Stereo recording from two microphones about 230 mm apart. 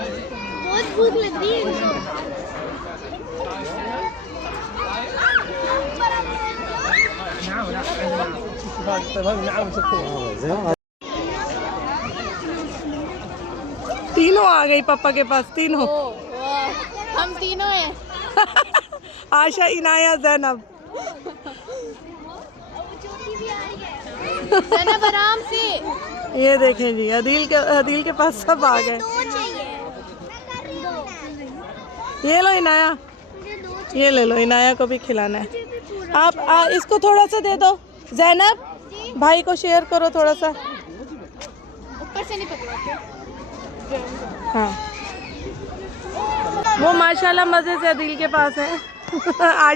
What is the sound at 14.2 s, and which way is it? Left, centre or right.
Speech, left.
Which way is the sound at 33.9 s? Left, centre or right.
Left.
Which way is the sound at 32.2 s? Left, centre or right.
Centre.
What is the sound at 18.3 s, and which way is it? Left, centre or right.
Speech, left.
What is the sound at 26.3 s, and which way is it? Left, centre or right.
Speech, centre.